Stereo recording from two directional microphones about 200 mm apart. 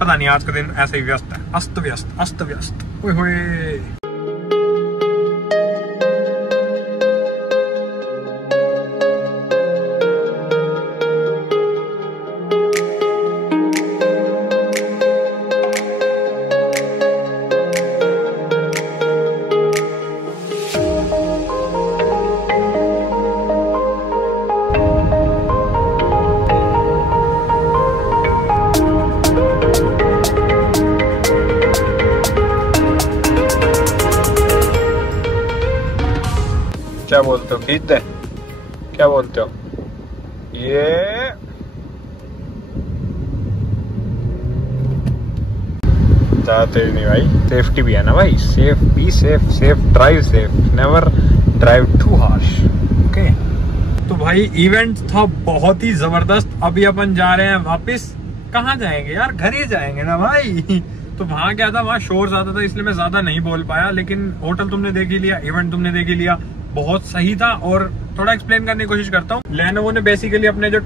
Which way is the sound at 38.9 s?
25° left (ahead or behind).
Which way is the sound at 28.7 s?
Centre (ahead or behind).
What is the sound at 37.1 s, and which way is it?
Speech, 15° left (ahead or behind).